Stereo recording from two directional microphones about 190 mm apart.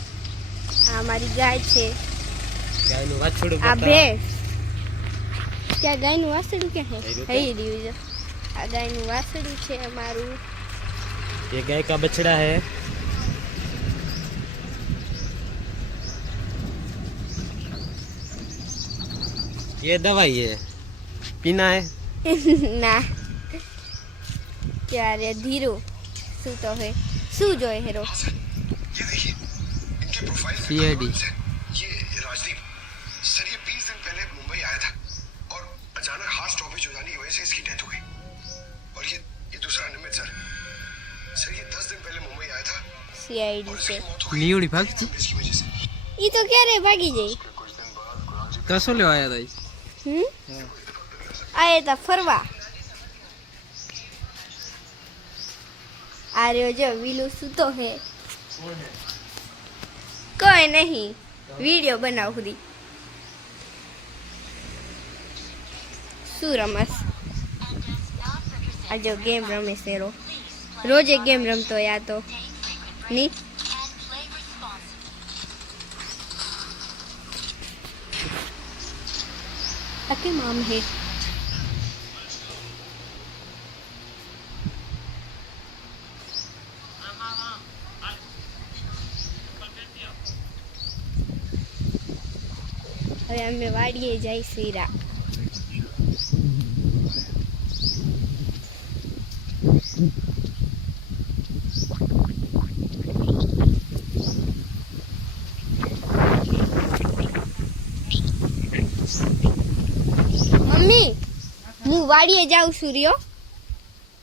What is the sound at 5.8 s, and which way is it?
Speech, 20° right (ahead or behind).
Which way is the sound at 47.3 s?
25° left (ahead or behind).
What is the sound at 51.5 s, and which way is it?
Speech, centre (ahead or behind).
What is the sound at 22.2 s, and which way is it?
Speech, 20° right (ahead or behind).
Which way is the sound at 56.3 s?
10° right (ahead or behind).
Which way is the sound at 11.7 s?
35° right (ahead or behind).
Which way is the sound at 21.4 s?
10° right (ahead or behind).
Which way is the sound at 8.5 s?
5° right (ahead or behind).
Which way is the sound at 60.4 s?
Centre (ahead or behind).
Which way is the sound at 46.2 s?
25° right (ahead or behind).